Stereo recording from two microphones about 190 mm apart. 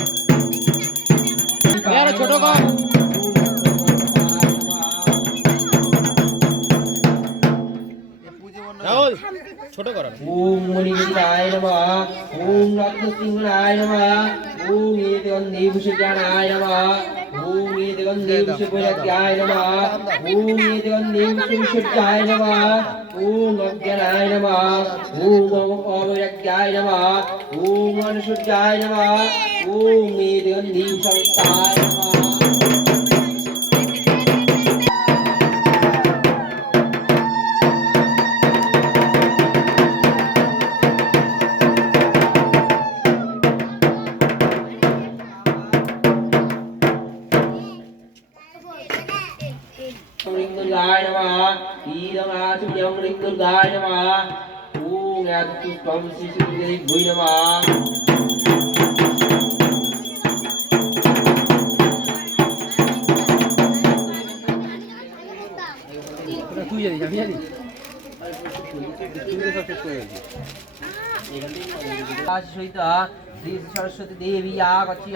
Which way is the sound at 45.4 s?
45° left (ahead or behind).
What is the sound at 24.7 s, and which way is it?
A man's voice, 25° left (ahead or behind).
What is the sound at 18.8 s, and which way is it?
A man's voice, 30° left (ahead or behind).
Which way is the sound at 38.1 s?
45° left (ahead or behind).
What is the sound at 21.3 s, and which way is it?
Speech, 35° left (ahead or behind).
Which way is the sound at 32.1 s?
55° left (ahead or behind).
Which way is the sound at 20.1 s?
50° left (ahead or behind).